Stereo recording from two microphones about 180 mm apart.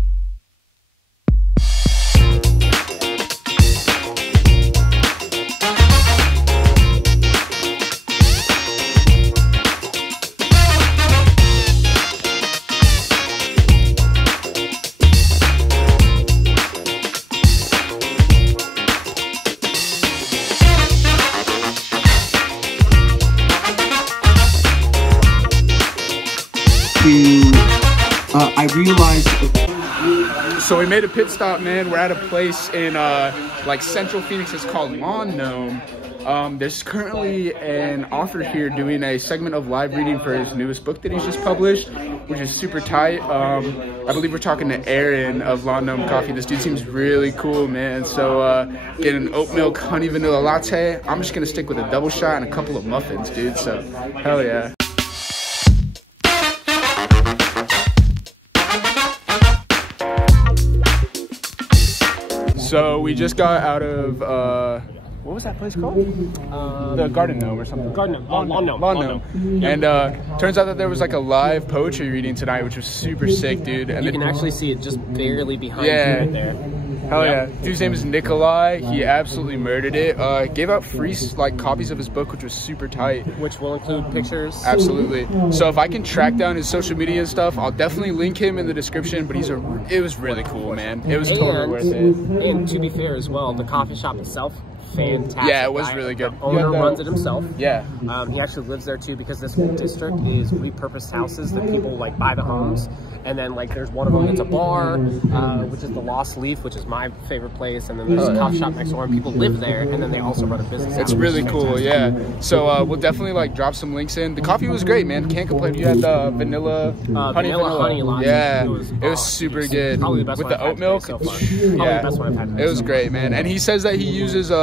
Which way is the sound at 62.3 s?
Centre (ahead or behind).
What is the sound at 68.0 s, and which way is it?
A man's voice, 40° left (ahead or behind).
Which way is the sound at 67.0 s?
10° left (ahead or behind).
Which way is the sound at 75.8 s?
5° left (ahead or behind).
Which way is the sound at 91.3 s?
25° left (ahead or behind).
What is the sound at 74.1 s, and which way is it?
A man's voice, 25° left (ahead or behind).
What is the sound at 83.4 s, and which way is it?
A man's voice, 30° left (ahead or behind).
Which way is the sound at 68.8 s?
Centre (ahead or behind).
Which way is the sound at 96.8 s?
25° left (ahead or behind).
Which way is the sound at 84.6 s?
Centre (ahead or behind).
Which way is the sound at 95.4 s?
Centre (ahead or behind).